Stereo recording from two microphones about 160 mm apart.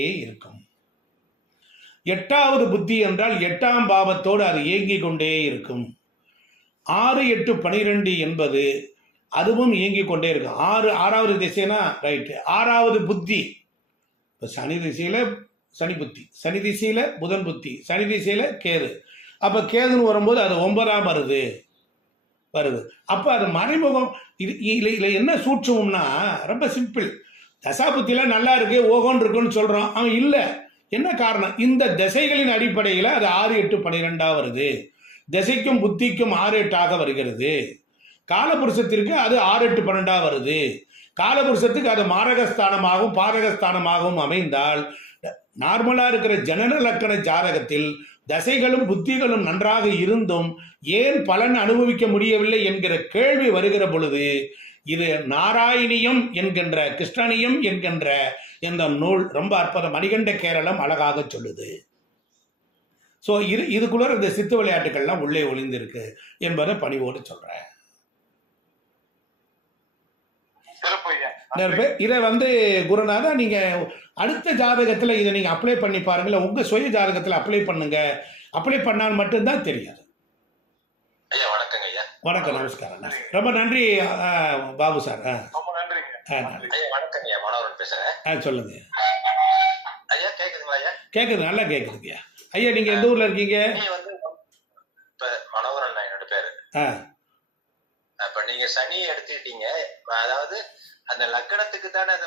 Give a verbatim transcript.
இருக்கும். எட்டாவது புத்தி என்றால் எட்டாம் பாவத்தோடு அது இயங்கிக் கொண்டே இருக்கும். ஆறு எட்டு பனிரெண்டு என்பது அதுவும் இயங்கிக் கொண்டே இருக்கும். ஆறு ஆறாவது திசைனா ரைட்டு. ஆறாவது புத்தி இப்போ சனி திசையில சனி புத்தி, சனி திசையில புதன் புத்தி, சனி திசையில கேது. அப்போ கேதுன்னு வரும்போது அது ஒன்பதாம் வருது வருது அப்போ அது மறைமுகம். இது இதில் என்ன சூட்சம்னா ரொம்ப சிம்பிள். தசாபுத்திலாம் நல்லா இருக்கு, ஓகோன்னு இருக்குன்னு சொல்கிறோம். அவன் இல்லை. என்ன காரணம்? இந்த திசைகளின் அடிப்படையில் அது ஆறு எட்டு பன்னிரெண்டாக வருது. திசைக்கும் புத்திக்கும் ஆறு எட்டாக வருகிறது. காலபுருஷத்திற்கு அது ஆறு எட்டு பன்னெண்டாக வருது. காலபுருஷத்துக்கு அது மாரகஸ்தானமாகவும் பாதகஸ்தானமாகவும் அமைந்தால் நார்மலாக இருக்கிற ஜனன லக்கண ஜாதகத்தில் தசைகளும் புத்திகளும் நன்றாக இருந்தும் ஏன் பலன் அனுபவிக்க முடியவில்லை என்கிற கேள்வி வருகிற பொழுது இது நாராயணியம் என்கின்ற கிருஷ்ணனியம் என்கின்ற இந்த நூல் ரொம்ப அற்புதம், மணிகண்ட கேரளம் அழகாக சொல்லுது. ஸோ இது இதுக்குள்ள இந்த சித்து விளையாட்டுகள்லாம் உள்ளே ஒளிந்திருக்கு என்பதை பணிவோடு சொல்றேன். இதை வந்து குருநாதா நீங்க அடுத்த ஜாதகத்தில் இதை நீங்க அப்ளை பண்ணி பாருங்கள. உங்க சுய ஜாதகத்தில் அப்ளை பண்ணுங்க. அப்ளை பண்ணால் மட்டும்தான் தெரியாது. வணக்கம், நமஸ்காரம். ரொம்ப நன்றி பாபு சார். சொல்லுங்க. கேக்குது, நல்லா கேக்குதுங்க ஐயா. நீங்க எந்த ஊர்ல இருக்கீங்க? மனோகரன் என்னோட பேரு. இப்ப நீங்க சனி எடுத்துக்கிட்டீங்க, அதாவது அந்த லக்கணத்துக்கு தானே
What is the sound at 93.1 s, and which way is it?
A man's voice, 60° left (ahead or behind).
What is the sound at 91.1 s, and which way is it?
Speech, 45° left (ahead or behind).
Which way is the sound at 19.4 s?
30° left (ahead or behind).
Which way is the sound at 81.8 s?
30° right (ahead or behind).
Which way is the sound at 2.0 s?
40° left (ahead or behind).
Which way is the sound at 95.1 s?
30° right (ahead or behind).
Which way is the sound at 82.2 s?
45° left (ahead or behind).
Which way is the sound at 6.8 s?
45° left (ahead or behind).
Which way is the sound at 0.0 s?
40° left (ahead or behind).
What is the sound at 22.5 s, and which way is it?
Speech, 40° left (ahead or behind).